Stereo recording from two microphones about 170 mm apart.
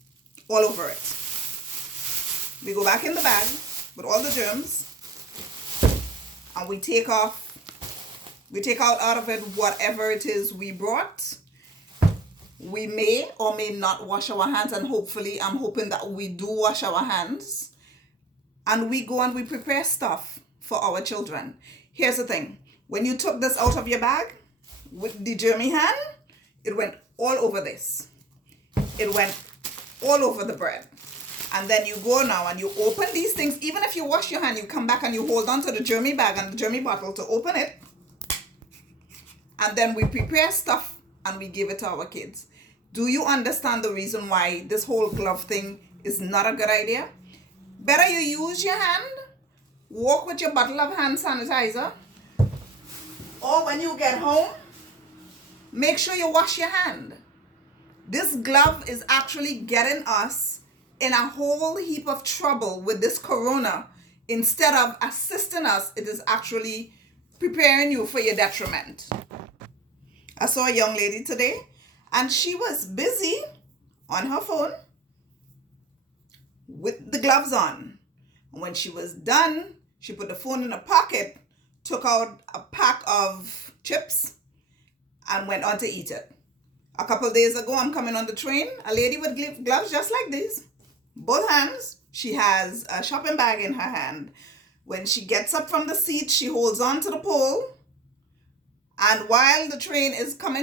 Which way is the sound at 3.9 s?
20° left (ahead or behind).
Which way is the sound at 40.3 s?
20° left (ahead or behind).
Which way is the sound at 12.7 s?
25° left (ahead or behind).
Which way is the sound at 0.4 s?
20° left (ahead or behind).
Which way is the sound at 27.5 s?
20° left (ahead or behind).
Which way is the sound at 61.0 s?
20° left (ahead or behind).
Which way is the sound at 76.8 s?
20° left (ahead or behind).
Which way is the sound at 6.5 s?
20° left (ahead or behind).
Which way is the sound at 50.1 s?
20° left (ahead or behind).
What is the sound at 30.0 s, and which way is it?
Speech, 20° left (ahead or behind).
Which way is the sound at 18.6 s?
20° left (ahead or behind).